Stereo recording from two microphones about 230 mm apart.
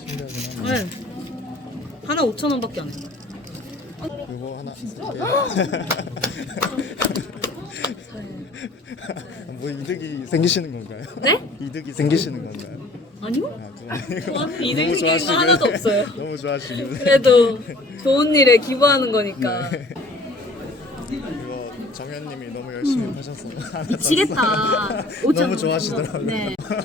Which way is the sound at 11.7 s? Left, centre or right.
Left.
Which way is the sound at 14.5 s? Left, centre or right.
Left.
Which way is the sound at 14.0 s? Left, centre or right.
Left.